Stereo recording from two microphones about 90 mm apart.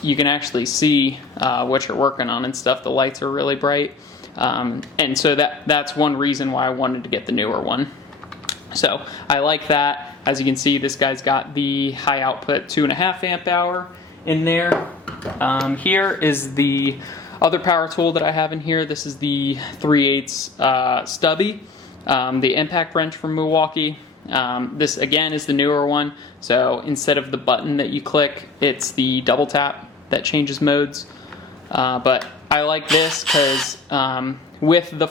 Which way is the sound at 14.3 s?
25° left (ahead or behind).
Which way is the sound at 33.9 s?
50° left (ahead or behind).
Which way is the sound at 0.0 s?
50° left (ahead or behind).